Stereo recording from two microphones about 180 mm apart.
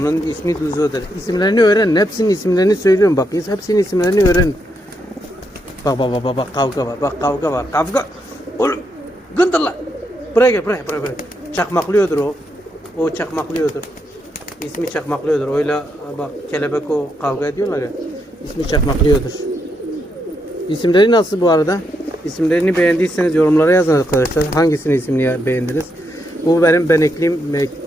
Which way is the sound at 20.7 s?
25° left (ahead or behind).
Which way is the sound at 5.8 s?
25° left (ahead or behind).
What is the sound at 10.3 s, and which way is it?
Speech, 10° left (ahead or behind).